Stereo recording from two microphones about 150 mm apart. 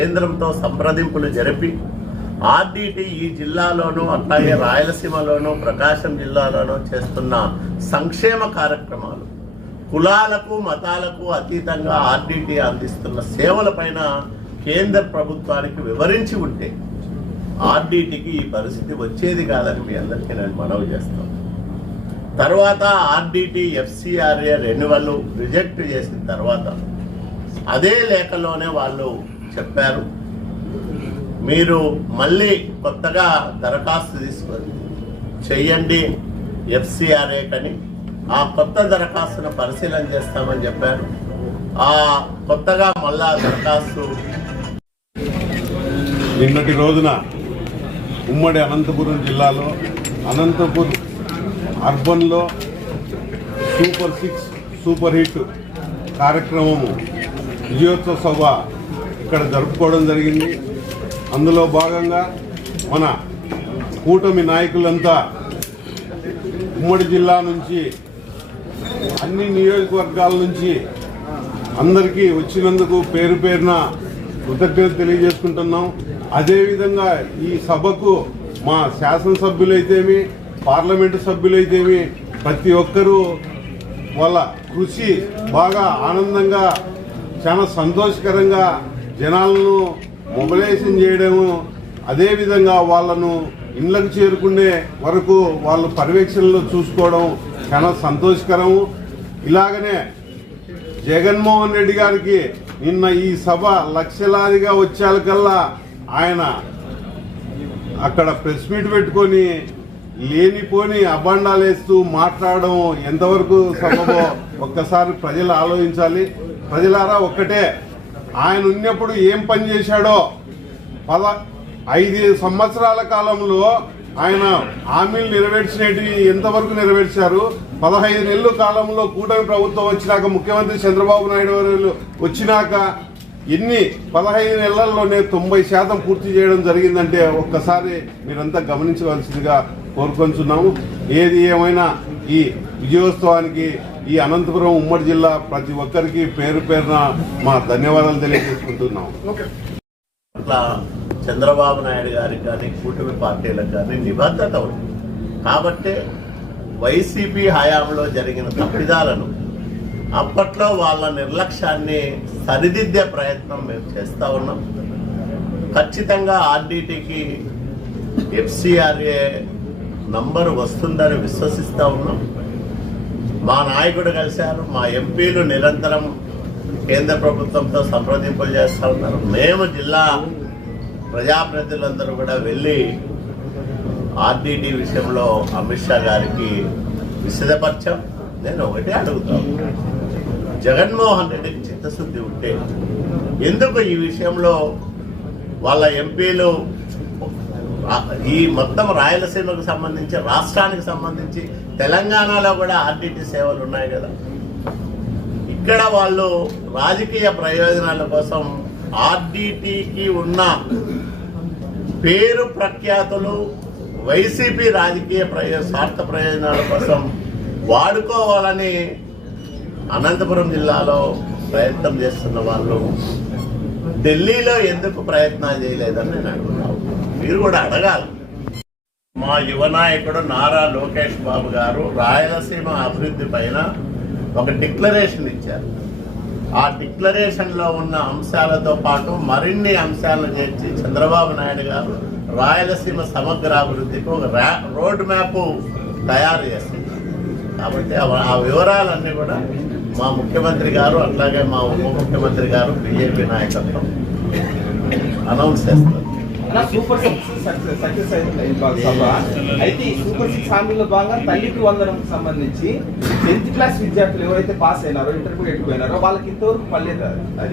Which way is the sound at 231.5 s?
20° right (ahead or behind).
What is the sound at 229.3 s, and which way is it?
Speech, 15° right (ahead or behind).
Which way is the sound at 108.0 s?
25° right (ahead or behind).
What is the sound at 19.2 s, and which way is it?
A man's voice, 30° right (ahead or behind).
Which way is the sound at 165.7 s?
25° right (ahead or behind).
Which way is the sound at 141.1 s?
30° right (ahead or behind).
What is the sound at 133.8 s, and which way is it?
A man's voice, 30° right (ahead or behind).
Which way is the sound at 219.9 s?
25° right (ahead or behind).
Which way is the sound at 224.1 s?
25° right (ahead or behind).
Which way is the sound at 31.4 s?
30° right (ahead or behind).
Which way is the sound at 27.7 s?
30° right (ahead or behind).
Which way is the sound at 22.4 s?
30° right (ahead or behind).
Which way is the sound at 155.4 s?
25° right (ahead or behind).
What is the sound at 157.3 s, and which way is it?
A man's voice, 20° right (ahead or behind).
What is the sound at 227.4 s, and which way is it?
A man's voice, 25° right (ahead or behind).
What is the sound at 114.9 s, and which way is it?
A man's voice, 30° right (ahead or behind).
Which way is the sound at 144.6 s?
30° right (ahead or behind).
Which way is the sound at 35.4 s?
30° right (ahead or behind).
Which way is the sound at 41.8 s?
30° right (ahead or behind).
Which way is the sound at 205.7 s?
25° right (ahead or behind).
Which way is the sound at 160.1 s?
25° right (ahead or behind).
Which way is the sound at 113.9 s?
Centre (ahead or behind).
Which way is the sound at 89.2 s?
30° right (ahead or behind).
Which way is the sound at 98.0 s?
30° right (ahead or behind).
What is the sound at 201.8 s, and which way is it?
A man's voice, 20° right (ahead or behind).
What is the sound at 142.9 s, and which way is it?
A man's voice, 30° right (ahead or behind).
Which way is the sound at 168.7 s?
25° right (ahead or behind).